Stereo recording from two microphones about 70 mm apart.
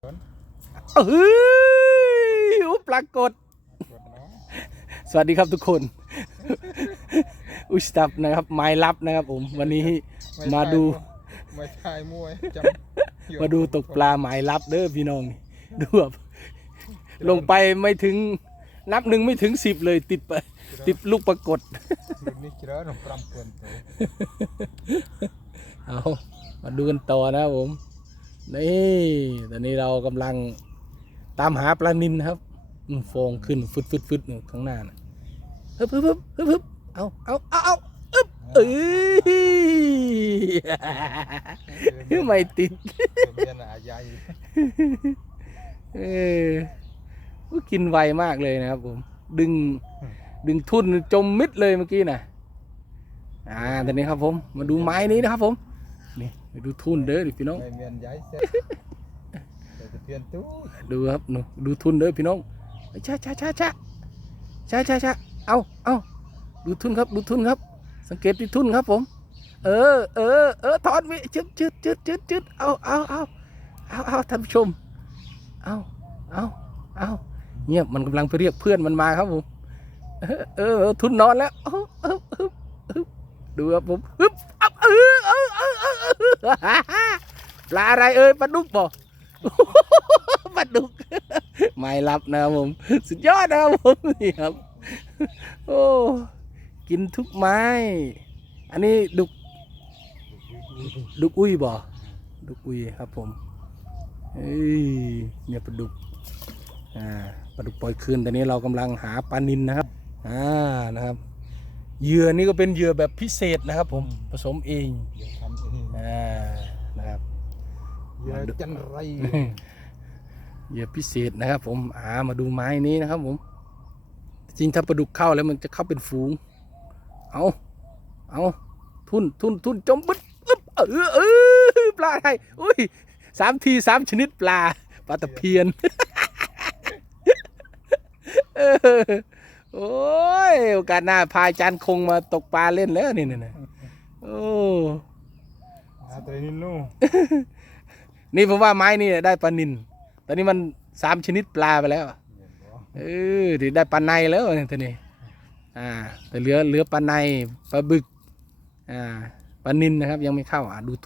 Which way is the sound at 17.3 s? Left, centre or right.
Right.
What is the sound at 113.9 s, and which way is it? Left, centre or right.
Speech, right.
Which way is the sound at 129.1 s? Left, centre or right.
Right.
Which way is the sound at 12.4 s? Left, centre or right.
Right.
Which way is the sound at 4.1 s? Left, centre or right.
Right.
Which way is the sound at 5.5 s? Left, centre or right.
Right.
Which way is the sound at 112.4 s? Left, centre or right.
Centre.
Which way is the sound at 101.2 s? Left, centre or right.
Right.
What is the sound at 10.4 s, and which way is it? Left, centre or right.
Speech, right.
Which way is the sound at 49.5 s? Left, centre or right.
Right.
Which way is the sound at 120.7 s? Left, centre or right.
Right.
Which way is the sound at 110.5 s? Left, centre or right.
Right.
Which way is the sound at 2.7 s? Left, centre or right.
Right.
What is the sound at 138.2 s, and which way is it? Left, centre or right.
Speech, centre.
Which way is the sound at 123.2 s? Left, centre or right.
Right.